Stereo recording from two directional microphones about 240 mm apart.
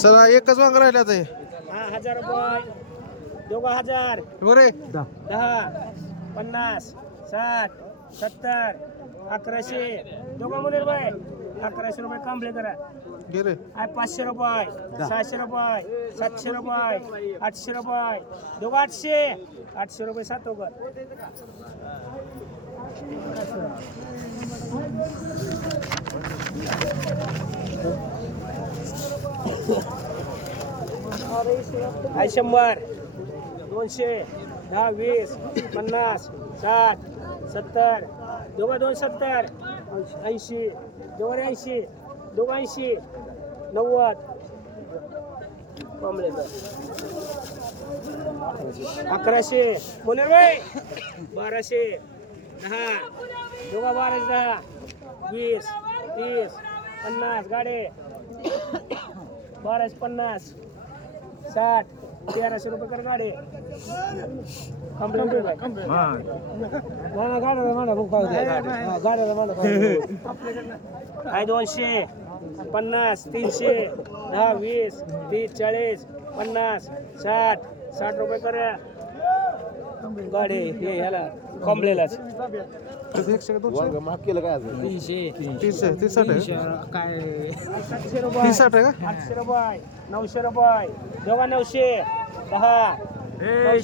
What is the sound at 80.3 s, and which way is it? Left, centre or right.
A man's voice, centre.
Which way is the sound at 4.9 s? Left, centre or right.
Centre.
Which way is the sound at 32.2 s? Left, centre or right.
Centre.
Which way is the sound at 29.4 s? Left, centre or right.
Left.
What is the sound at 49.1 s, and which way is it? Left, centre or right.
Speech, centre.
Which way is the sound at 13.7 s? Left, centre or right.
Centre.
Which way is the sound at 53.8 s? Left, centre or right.
Left.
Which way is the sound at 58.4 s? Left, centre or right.
Centre.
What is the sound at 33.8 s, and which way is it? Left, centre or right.
A man's voice, centre.